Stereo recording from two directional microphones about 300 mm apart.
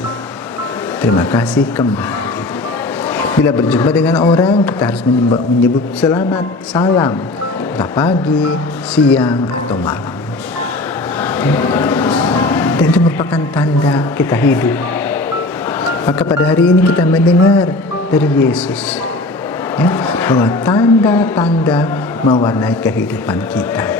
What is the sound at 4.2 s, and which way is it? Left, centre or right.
A man's voice, centre.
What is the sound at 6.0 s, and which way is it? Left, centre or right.
A man's voice, centre.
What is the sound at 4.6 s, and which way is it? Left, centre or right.
Speech, centre.